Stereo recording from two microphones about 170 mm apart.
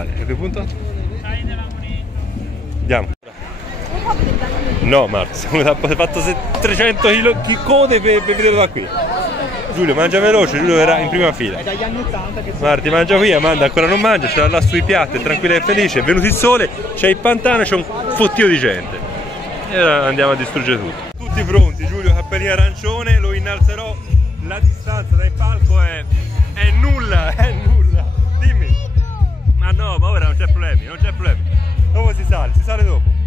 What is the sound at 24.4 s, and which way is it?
A man's voice, 15° right (ahead or behind).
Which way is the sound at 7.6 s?
40° right (ahead or behind).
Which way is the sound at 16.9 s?
10° left (ahead or behind).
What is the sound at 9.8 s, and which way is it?
Speech, 10° right (ahead or behind).